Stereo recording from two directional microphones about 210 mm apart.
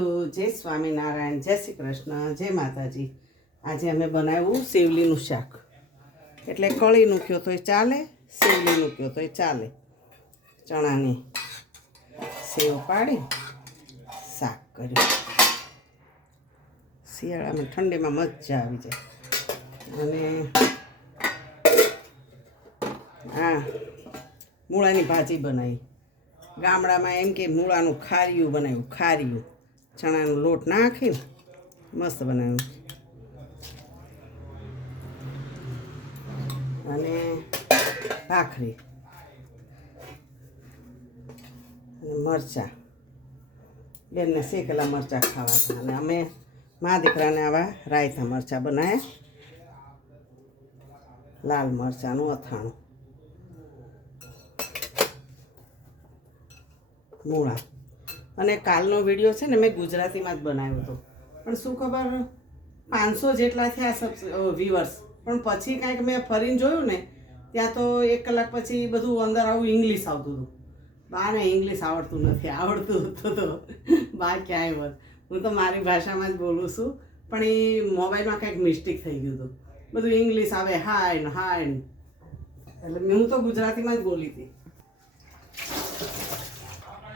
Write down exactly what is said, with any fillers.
જય સ્વામિનારાયણ, જય શ્રી કૃષ્ણ, જય માતાજી. આજે અમે બનાવ્યું સેવલીનું શાક. એટલે કળીનું કહો તો એ ચાલે, સેવલીનું કહો તો એ ચાલે. ચણાની સેવ પાડી શાક કર્યું. શિયાળામાં ઠંડીમાં મજા આવી જાય. અને હા, મૂળાની ભાજી બનાવી. ગામડામાં એમ કે મૂળાનું ખારિયું બનાવ્યું. ખારિયું ચણાનો લોટ નાખીને મસ્ત બનાવ્યું. અને ભાખરી અને મરચાં. બેનને શેકેલા મરચાં ખાવા. અને અમે મા દીકરાને આવા રાયતા મરચાં બનાવ્યા. લાલ મરચાંનું અથાણું. મૂળા. અને કાલનો વિડીયો છે ને મેં ગુજરાતીમાં જ બનાવ્યો હતો, પણ શું ખબર પાંચસો જેટલા થયા સબ વ્યુઅર્સ. પણ પછી કાંઈક મેં ફરીને જોયું ને ત્યાં તો એક કલાક પછી બધું અંદર આવું ઇંગ્લિશ આવતું હતું. બાને ઇંગ્લિશ આવડતું નથી, આવડતું હતું તો બા ક્યાંય હોત. હું તો મારી ભાષામાં જ બોલું છું, પણ એ મોબાઈલમાં કાંઈક મિસ્ટેક થઈ ગયું હતું. બધું ઇંગ્લિશ આવે, હાય ને હાય ને. એટલે હું તો ગુજરાતીમાં જ બોલી હતી.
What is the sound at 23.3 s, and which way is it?
Speech, 55° left (ahead or behind).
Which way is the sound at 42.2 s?
50° left (ahead or behind).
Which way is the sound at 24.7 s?
50° left (ahead or behind).